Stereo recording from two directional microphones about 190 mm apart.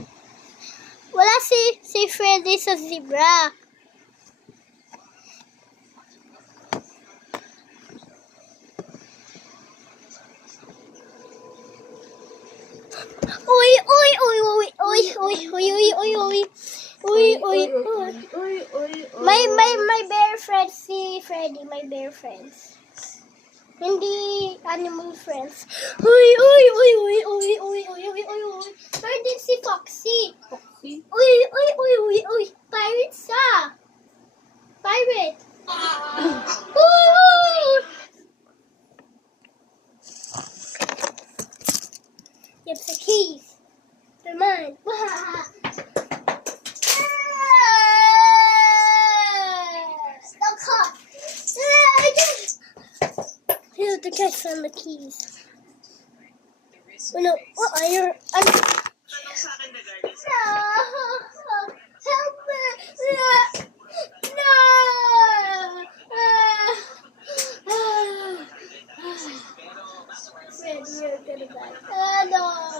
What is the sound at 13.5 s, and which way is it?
Child singing, 15° right (ahead or behind).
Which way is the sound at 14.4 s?
5° left (ahead or behind).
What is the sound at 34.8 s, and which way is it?
A child's voice, 10° left (ahead or behind).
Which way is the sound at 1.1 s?
5° left (ahead or behind).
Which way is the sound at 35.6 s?
20° left (ahead or behind).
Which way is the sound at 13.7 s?
Centre (ahead or behind).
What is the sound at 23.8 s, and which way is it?
A child's voice, centre (ahead or behind).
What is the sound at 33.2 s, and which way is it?
A child's voice, 10° left (ahead or behind).